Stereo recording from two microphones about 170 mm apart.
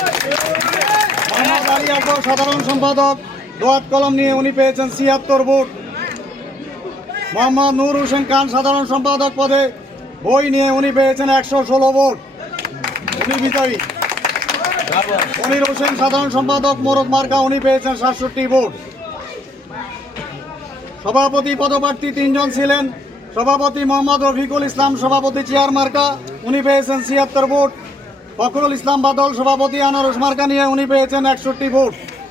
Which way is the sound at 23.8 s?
5° right (ahead or behind).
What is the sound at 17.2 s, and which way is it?
A man's voice, 25° right (ahead or behind).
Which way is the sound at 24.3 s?
30° right (ahead or behind).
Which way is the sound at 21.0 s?
30° right (ahead or behind).